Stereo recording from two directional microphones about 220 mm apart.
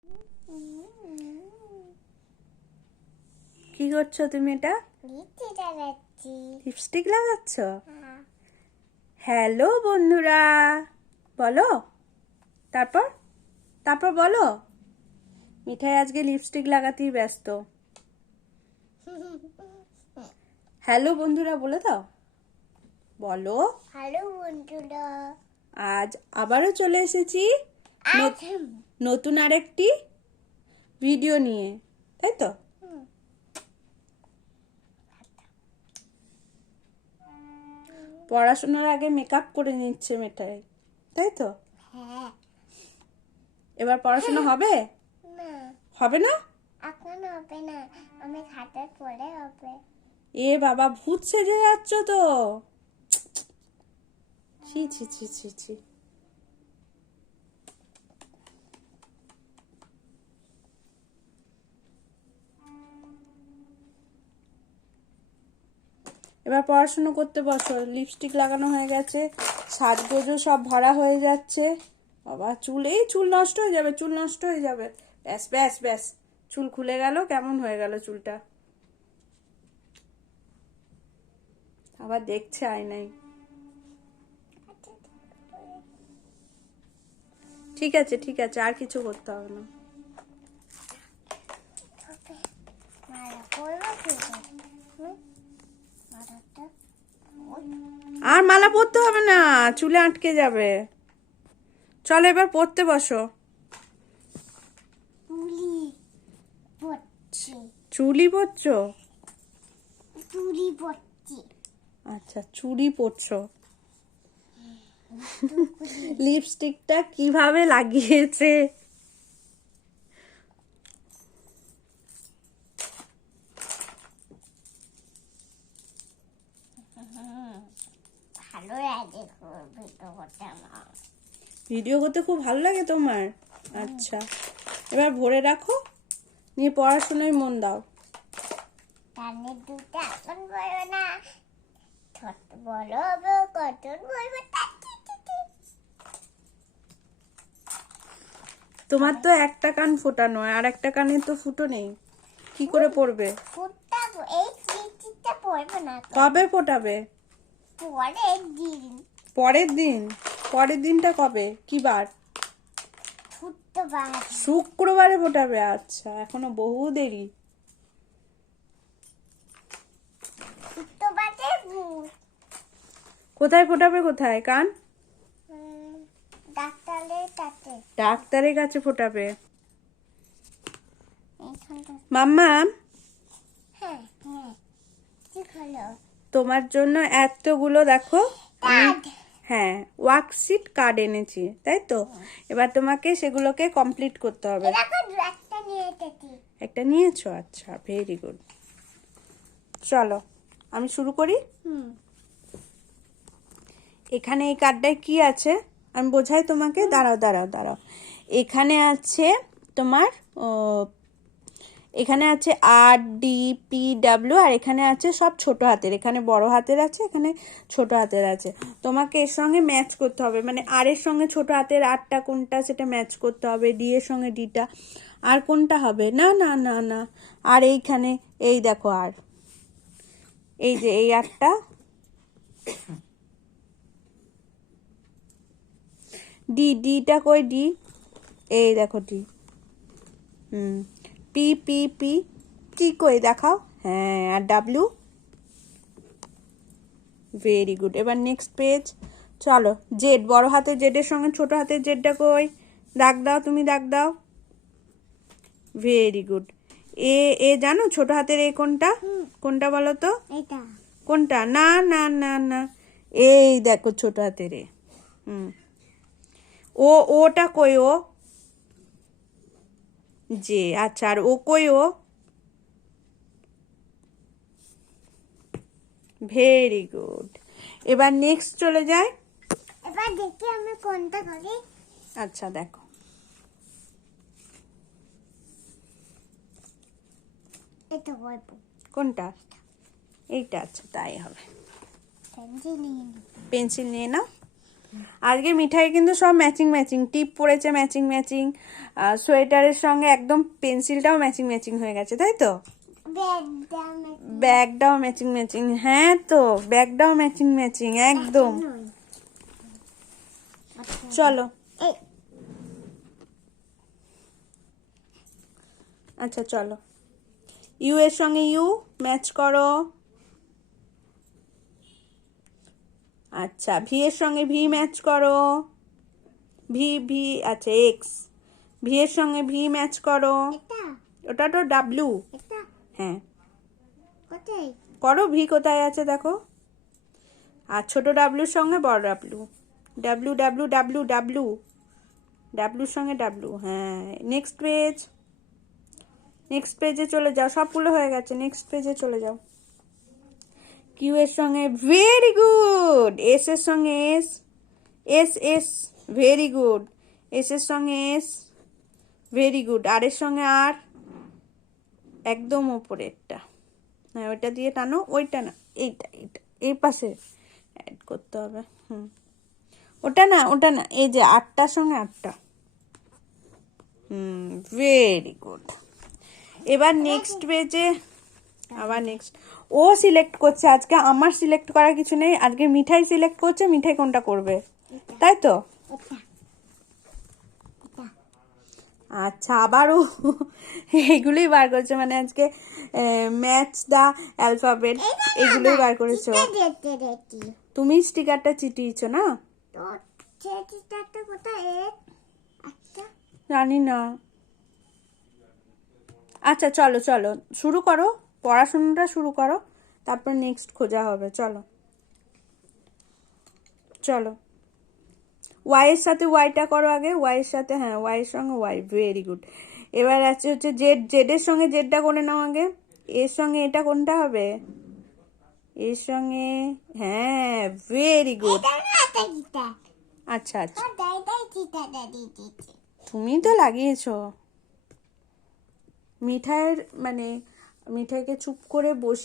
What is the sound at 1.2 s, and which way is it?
Cat, 10° right (ahead or behind).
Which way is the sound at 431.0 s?
20° right (ahead or behind).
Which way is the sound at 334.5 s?
20° right (ahead or behind).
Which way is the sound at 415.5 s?
10° right (ahead or behind).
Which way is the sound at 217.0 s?
35° right (ahead or behind).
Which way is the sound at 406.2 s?
5° right (ahead or behind).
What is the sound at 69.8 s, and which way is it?
Speech, 15° right (ahead or behind).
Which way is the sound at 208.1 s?
15° right (ahead or behind).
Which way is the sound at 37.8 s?
15° right (ahead or behind).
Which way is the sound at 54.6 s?
20° right (ahead or behind).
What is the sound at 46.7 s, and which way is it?
Music, centre (ahead or behind).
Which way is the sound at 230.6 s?
10° right (ahead or behind).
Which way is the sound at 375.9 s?
Centre (ahead or behind).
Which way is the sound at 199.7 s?
5° right (ahead or behind).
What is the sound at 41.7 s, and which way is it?
Babbling, centre (ahead or behind).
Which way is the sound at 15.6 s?
20° right (ahead or behind).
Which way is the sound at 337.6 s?
15° right (ahead or behind).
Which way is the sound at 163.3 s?
Centre (ahead or behind).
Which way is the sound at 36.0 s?
Centre (ahead or behind).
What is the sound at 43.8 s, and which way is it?
Speech, 20° right (ahead or behind).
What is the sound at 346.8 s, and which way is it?
Speech, 10° right (ahead or behind).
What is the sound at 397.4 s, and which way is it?
Speech, 10° right (ahead or behind).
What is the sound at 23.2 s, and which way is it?
A child's voice, 15° right (ahead or behind).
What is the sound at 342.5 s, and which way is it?
Speech, 10° right (ahead or behind).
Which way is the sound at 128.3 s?
Centre (ahead or behind).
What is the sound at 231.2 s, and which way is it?
A woman's voice, 10° right (ahead or behind).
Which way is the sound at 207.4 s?
35° right (ahead or behind).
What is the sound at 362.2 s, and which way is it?
A woman's voice, 5° right (ahead or behind).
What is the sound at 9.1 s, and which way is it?
A child's voice, 10° right (ahead or behind).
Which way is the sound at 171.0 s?
5° left (ahead or behind).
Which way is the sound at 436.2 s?
10° right (ahead or behind).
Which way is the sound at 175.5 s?
Centre (ahead or behind).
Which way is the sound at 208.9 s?
20° right (ahead or behind).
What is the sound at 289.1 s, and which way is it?
A woman's voice, 5° right (ahead or behind).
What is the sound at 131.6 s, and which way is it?
Speech, 30° right (ahead or behind).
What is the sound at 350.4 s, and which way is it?
Speech, 10° right (ahead or behind).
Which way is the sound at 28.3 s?
Centre (ahead or behind).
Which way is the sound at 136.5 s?
15° right (ahead or behind).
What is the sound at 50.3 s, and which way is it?
Speech, 25° right (ahead or behind).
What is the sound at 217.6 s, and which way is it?
Speech, 20° right (ahead or behind).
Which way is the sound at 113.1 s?
10° right (ahead or behind).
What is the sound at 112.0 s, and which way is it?
Speech, 15° right (ahead or behind).